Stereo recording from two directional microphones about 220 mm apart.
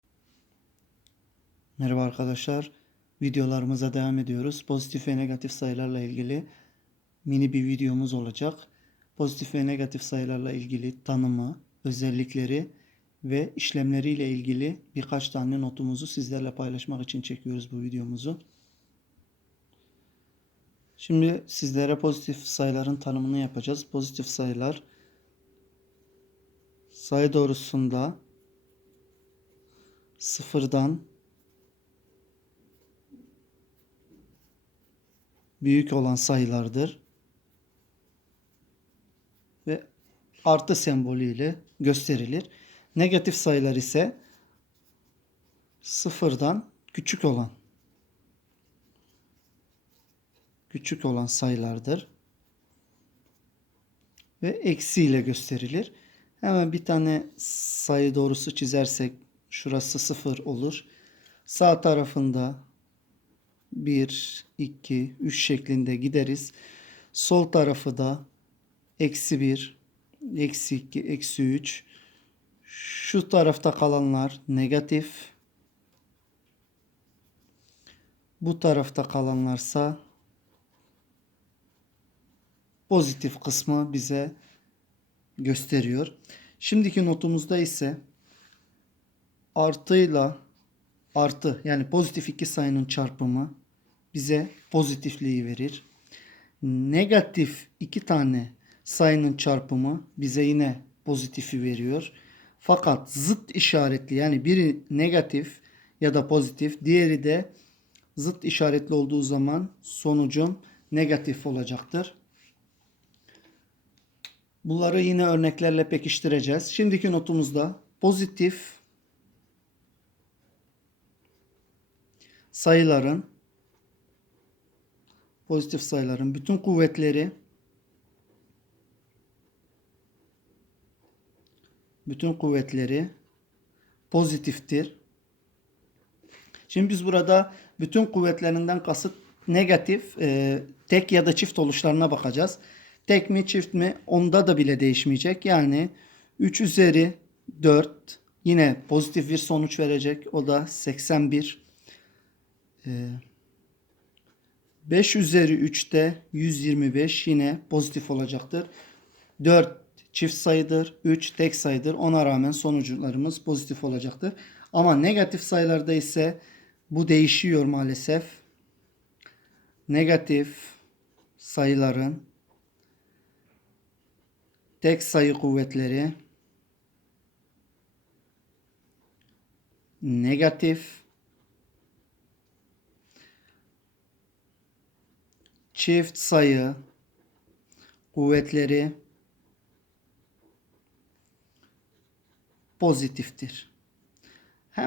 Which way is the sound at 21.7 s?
30° left (ahead or behind).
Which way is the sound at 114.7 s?
35° left (ahead or behind).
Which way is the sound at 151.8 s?
35° left (ahead or behind).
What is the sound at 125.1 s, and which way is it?
Speech, 35° left (ahead or behind).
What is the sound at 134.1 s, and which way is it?
Speech, 35° left (ahead or behind).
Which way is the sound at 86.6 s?
40° left (ahead or behind).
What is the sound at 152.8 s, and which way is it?
Speech, 35° left (ahead or behind).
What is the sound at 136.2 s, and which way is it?
Speech, 35° left (ahead or behind).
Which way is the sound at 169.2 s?
35° left (ahead or behind).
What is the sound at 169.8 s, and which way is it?
Speech, 35° left (ahead or behind).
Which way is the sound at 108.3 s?
35° left (ahead or behind).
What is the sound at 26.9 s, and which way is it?
Speech, 30° left (ahead or behind).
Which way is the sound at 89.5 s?
35° left (ahead or behind).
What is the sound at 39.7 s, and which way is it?
Speech, 30° left (ahead or behind).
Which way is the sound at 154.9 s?
40° left (ahead or behind).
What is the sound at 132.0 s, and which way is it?
Speech, 35° left (ahead or behind).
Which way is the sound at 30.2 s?
30° left (ahead or behind).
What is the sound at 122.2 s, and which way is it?
Speech, 35° left (ahead or behind).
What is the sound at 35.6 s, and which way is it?
Speech, 30° left (ahead or behind).